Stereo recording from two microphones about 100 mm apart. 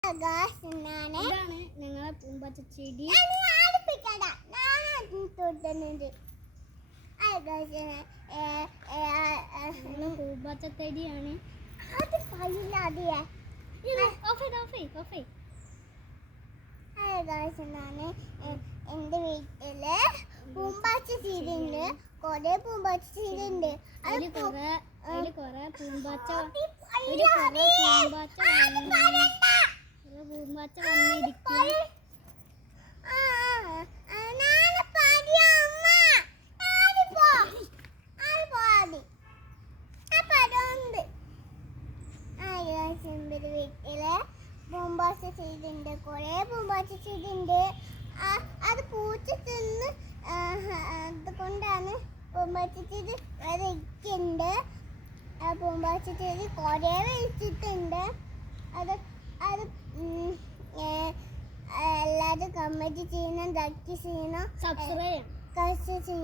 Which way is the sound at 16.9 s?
35° right (ahead or behind).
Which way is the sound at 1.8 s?
90° right.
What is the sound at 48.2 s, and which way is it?
Babbling, 35° right (ahead or behind).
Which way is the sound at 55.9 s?
40° right (ahead or behind).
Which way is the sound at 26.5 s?
45° right (ahead or behind).